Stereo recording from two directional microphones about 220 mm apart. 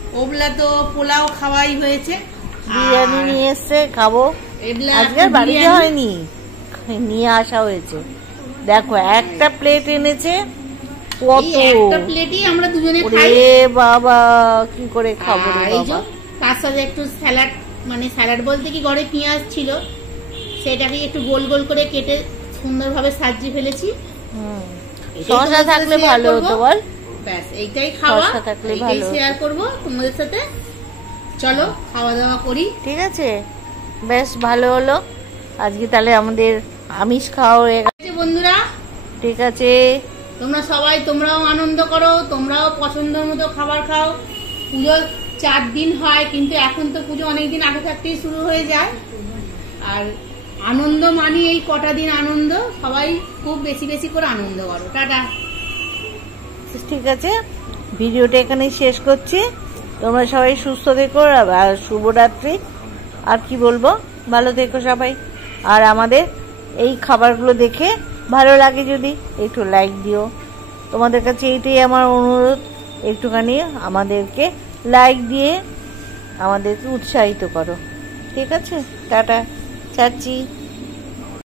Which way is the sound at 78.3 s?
15° right (ahead or behind).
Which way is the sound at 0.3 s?
40° left (ahead or behind).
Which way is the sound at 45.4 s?
35° left (ahead or behind).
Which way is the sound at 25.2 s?
Centre (ahead or behind).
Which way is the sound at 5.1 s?
10° right (ahead or behind).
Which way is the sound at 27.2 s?
25° left (ahead or behind).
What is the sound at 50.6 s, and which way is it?
A woman's voice, 35° left (ahead or behind).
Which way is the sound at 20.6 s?
30° left (ahead or behind).